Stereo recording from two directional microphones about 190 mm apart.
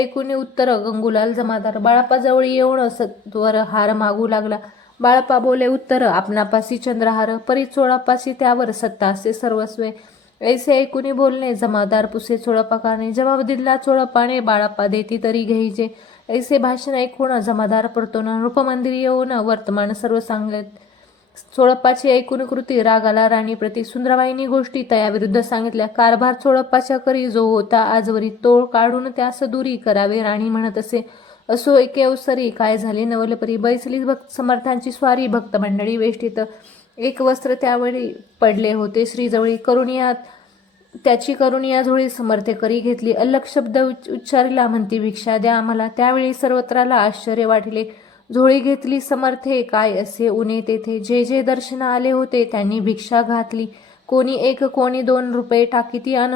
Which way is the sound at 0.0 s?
20° left (ahead or behind).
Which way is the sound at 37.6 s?
20° left (ahead or behind).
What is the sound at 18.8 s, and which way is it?
A woman's voice, 25° left (ahead or behind).